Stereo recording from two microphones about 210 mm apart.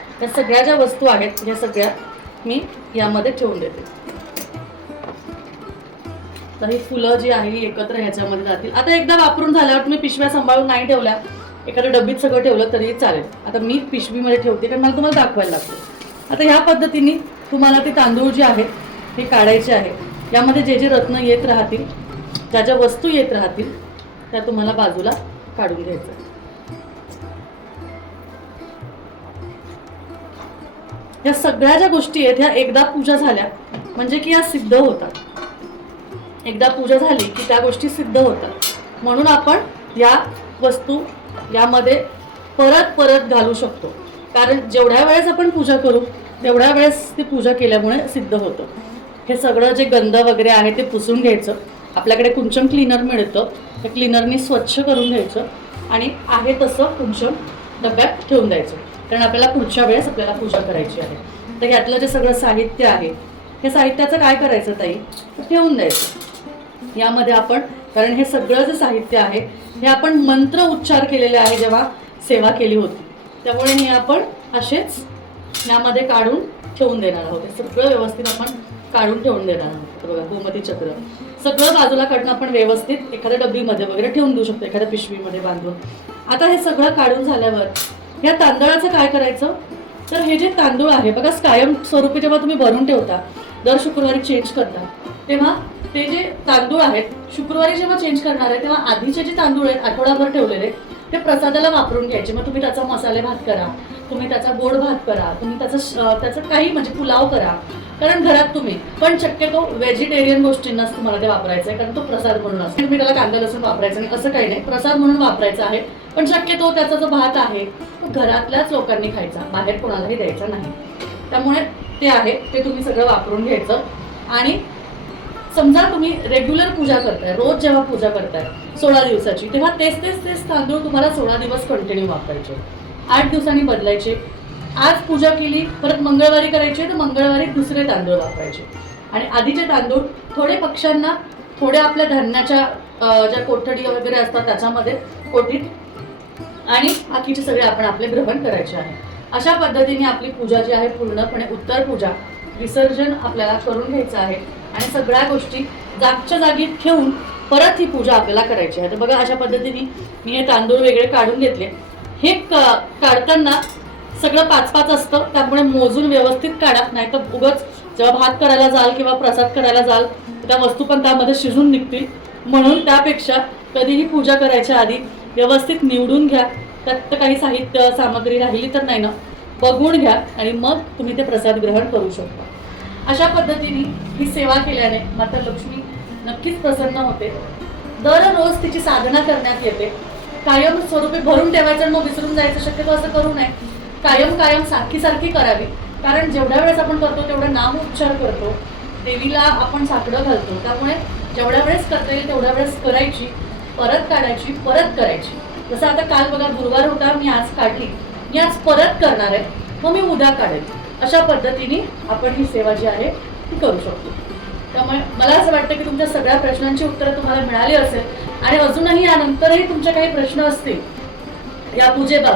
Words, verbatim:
त्या सगळ्या ज्या वस्तू आहेत या सगळ्या मी यामध्ये ठेवून देते. तर ही फुलं जी आहे एकत्र ह्याच्यामध्ये जातील. आता एकदा वापरून झाल्यावर तुम्ही पिशव्या सांभाळून नाही ठेवल्या, एखाद्या डब्बीत सगळं ठेवलं तरी चालेल. आता मी पिशवीमध्ये ठेवते कारण मला तुम्हाला दाखवायला लागतं. आता ह्या पद्धतीने तुम्हाला ते तांदूळ जे आहेत ते काढायचे आहे. यामध्ये जे जे रत्न येत राहतील, ज्या ज्या वस्तू येत राहतील त्या तुम्हाला बाजूला काढून घ्यायचं. या सगळ्या ज्या गोष्टी आहेत ह्या एकदा पूजा झाल्या म्हणजे की या सिद्ध होतात. एकदा पूजा झाली की त्या गोष्टी सिद्ध होतात. म्हणून आपण या वस्तू यामध्ये परत परत घालू शकतो. कारण जेवढ्या वेळेस आपण पूजा करू तेवढ्या वेळेस ती पूजा केल्यामुळे सिद्ध होतं. हे सगळं जे गंध वगैरे आहे ते पुसून घ्यायचं. आपल्याकडे कुंचम क्लीनर मिळतं, त्या क्लीनरनी स्वच्छ करून घ्यायचं आणि आहे तसं कुंचम डब्यात ठेवून द्यायचं. कारण आपल्याला पुढच्या वेळेस आपल्याला पूजा करायची आहे. तर ह्यातलं जे सगळं साहित्य आहे हे साहित्याचं काय करायचं ताई, ठेवून द्यायचं यामध्ये आपण. कारण हे सगळं जे साहित्य आहे हे आपण मंत्र उच्चार केलेले आहे जेव्हा सेवा केली होती, त्यामुळे हे आपण असेच यामध्ये काढून ठेवून देणार आहोत. हे सगळं व्यवस्थित आपण काढून ठेवून देणार आहोत. बघा गोमती चक्र सगळं बाजूला काढणं आपण व्यवस्थित एखाद्या डब्बीमध्ये वगैरे ठेवून देऊ शकतो, एखाद्या पिशवीमध्ये बांधून. आता हे सगळं काढून झाल्यावर या तांदळाचं काय करायचं, तर हे जे तांदूळ आहे बघा कायम स्वरूपी जेव्हा तुम्ही भरून ठेवता, दर शुक्रवारी चेंज करता, तेव्हा ते जे तांदूळ आहेत शुक्रवारी जेव्हा चेंज करणार आहे तेव्हा आधीचे जे तांदूळ आहेत आठवडाभर ठेवलेले ते प्रसादाला वापरून घ्यायचे. मग तुम्ही त्याचा मसाले भात करा, तुम्ही त्याचा गोड भात करा, तुम्ही त्याचं त्याचं काही म्हणजे पुलाव करा. कारण घरात तुम्ही पण शक्यतो व्हेजिटेरियन गोष्टींनाच तुम्हाला ते वापरायचं आहे, कारण तो प्रसाद म्हणून असतो. तुम्ही त्याला कांदा लसूण वापरायचं नाही असं काही नाही, प्रसाद म्हणून वापरायचा आहे. पण शक्यतो त्याचा जो भात आहे तो घरातल्याच लोकांनी खायचा, बाहेर कोणालाही द्यायचा नाही. त्यामुळे ते आहे ते तुम्ही सगळं वापरून घ्यायचं. आणि समजा तुम्ही रेग्युलर पूजा करताय, रोज जेव्हा पूजा करताय सोळा दिवसाची, तेव्हा तेच तेच तेच तांदूळ तुम्हाला सोळा दिवस कंटिन्यू वापरायचे, आठ दिवसांनी बदलायचे. आज पूजा केली परत मंगळवारी करायची तर मंगळवारी दुसरे तांदूळ वापरायचे. आणि आधीचे तांदूळ थोडे पक्ष्यांना, थोडे आपल्या धान्याच्या ज्या कोठडी वगैरे असतात त्याच्यामध्ये कोठीत, आणि बाकीचे सगळे आपण आपले ग्रहण करायचे आहे. अशा पद्धतीने आपली पूजा जी आहे पूर्णपणे उत्तर पूजा विसर्जन आपल्याला करून घ्यायचं आहे. आणि सगळ्या गोष्टी जागच्या जागी ठेवून परत ही पूजा आपल्याला करायची आहे. तर बघा अशा पद्धतीने मी हे तांदूळ वेगळे काढून घेतले. हे काढताना सगळं पाच पाच असतं, त्यामुळे मोजून व्यवस्थित काढा, नाही तर उगाच जेव्हा भात करायला जाल किंवा प्रसाद करायला जाल त्या वस्तू पण त्यामध्ये शिजून निघतील. म्हणून त्यापेक्षा कधीही पूजा करायच्या आधी व्यवस्थित निवडून घ्या, त्यात काही साहित्य सामग्री राहिली तर नाही ना, बघून घ्या आणि मग तुम्ही ते प्रसाद ग्रहण करू शकता. अशा पद्धतीने ही सेवा केल्याने माता लक्ष्मी नक्कीच प्रसन्न होते. दररोज तिची साधना करण्यात येते. कायम स्वरूपी भरून ठेवायचं आणि मग विसरून जायचं, शक्यतो असं करू नये. कायम कायम सारखी सारखी करावी. कारण जेवढ्या वेळेस आपण करतो तेवढं नाम उच्चार करतो, देवीला आपण साकडं घालतो. त्यामुळे जेवढ्या वेळेस करता येईल तेवढ्या वेळेस करायची, परत काढायची, परत करायची. जसं आता काल बघा गुरुवार होता, मी आज काढली, मी आज परत करणार आहे, मग मी उद्या काढेल. अशा पद्धतीने आपण ही सेवा जी आहे ती करू शकतो. त्यामुळे मला असं वाटतं की तुमच्या सगळ्या प्रश्नांची उत्तरं तुम्हाला मिळाली असेल. आणि अजूनही यानंतरही तुमचे काही प्रश्न असतील या पूजेबाबत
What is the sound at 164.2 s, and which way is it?
A woman's voice, 30° left (ahead or behind).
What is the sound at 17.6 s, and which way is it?
A woman's voice, 40° left (ahead or behind).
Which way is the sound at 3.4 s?
35° left (ahead or behind).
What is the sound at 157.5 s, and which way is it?
A woman's voice, 35° left (ahead or behind).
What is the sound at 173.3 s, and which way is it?
A woman's voice, 25° left (ahead or behind).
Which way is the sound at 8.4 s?
35° left (ahead or behind).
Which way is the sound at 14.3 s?
40° left (ahead or behind).